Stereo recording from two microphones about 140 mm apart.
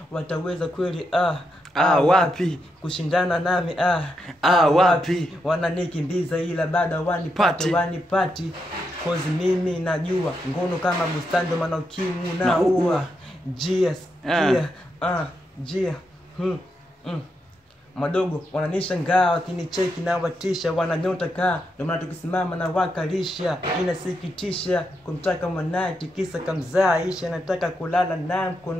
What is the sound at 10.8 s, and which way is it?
A man's voice, 5° left (ahead or behind).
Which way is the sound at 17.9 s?
5° left (ahead or behind).